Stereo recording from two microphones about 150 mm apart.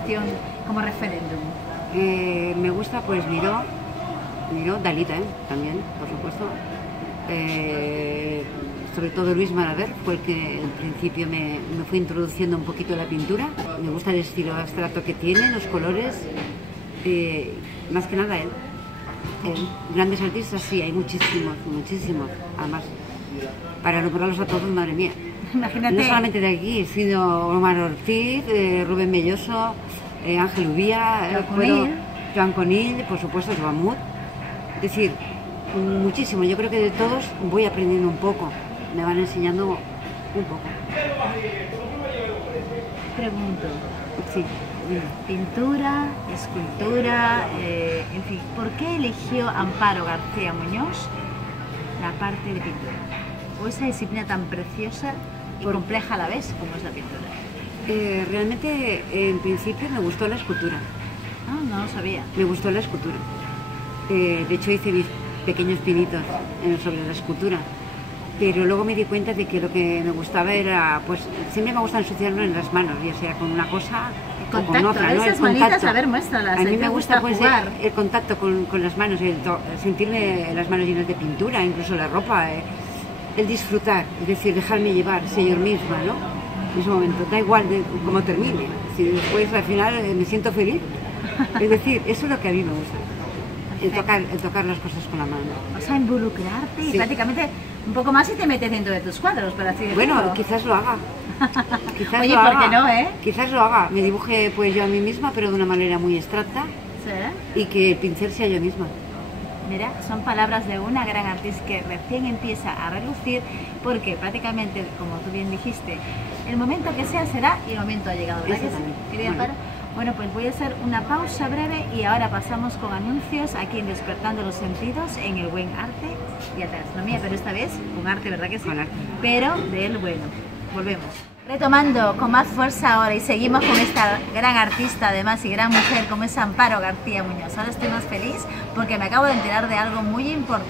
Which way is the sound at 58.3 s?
15° right (ahead or behind).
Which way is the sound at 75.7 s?
5° left (ahead or behind).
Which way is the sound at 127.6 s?
5° left (ahead or behind).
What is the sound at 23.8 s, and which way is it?
Speech, 15° right (ahead or behind).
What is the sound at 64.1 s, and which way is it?
Speech, 15° right (ahead or behind).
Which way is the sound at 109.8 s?
15° left (ahead or behind).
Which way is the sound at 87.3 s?
15° right (ahead or behind).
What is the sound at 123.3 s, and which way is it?
A woman's voice, 10° left (ahead or behind).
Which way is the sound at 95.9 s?
10° left (ahead or behind).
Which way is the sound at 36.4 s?
15° right (ahead or behind).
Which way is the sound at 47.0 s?
10° left (ahead or behind).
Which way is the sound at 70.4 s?
15° right (ahead or behind).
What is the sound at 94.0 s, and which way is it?
Speech, 20° right (ahead or behind).